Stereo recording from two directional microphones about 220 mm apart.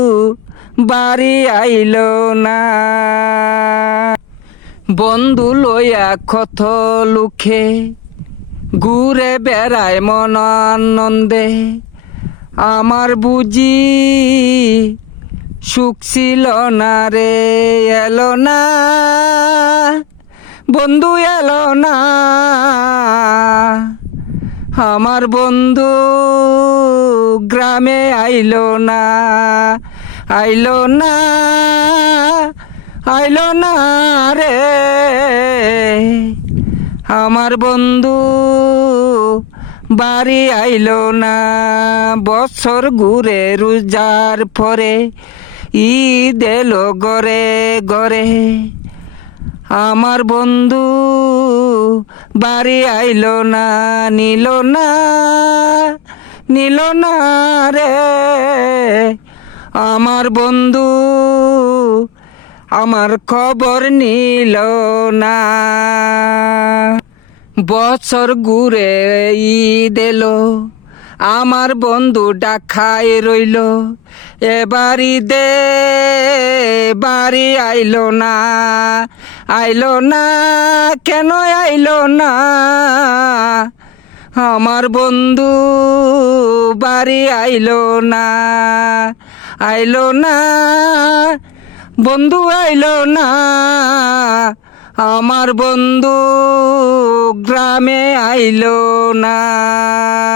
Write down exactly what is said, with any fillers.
বাড়ি আইলো না। বন্ধু লইয়া কত লুখে ঘুরে বেড়ায় মন আনন্দে, আমার বুঝি সুখ ছিল না রে। এলো না বন্ধু এলো না, আমার বন্ধু গ্রামে আইলো না, আইলো না আইলো না রে। আমার বন্ধু বাড়ি আইলো না। বছর ঘুরে রোজার পরে ঈদ এলো গরে গরে, আমার বন্ধু বাড়ি আইলো না। নিল না নিল না রে আমার বন্ধু, আমার খবর নিল না। বছর ঘুরে ঈদ এলো, আমার বন্ধু ঢাকায় রইল, এবার ঈদে বাড়ি আইলো না, আইলো না কেন আইলো না। আমার বন্ধু বাড়ি আইলো না, আইলো না বন্ধু আইলো না। আমার বন্ধু গ্রামে আইলো না।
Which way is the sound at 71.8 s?
5° left (ahead or behind).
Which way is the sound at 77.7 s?
10° left (ahead or behind).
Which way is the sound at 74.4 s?
10° left (ahead or behind).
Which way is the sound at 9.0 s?
15° left (ahead or behind).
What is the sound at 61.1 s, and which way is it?
Humming, 25° left (ahead or behind).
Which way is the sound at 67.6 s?
10° left (ahead or behind).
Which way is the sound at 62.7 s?
20° left (ahead or behind).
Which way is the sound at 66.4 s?
25° left (ahead or behind).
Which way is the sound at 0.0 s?
20° left (ahead or behind).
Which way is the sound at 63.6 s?
20° left (ahead or behind).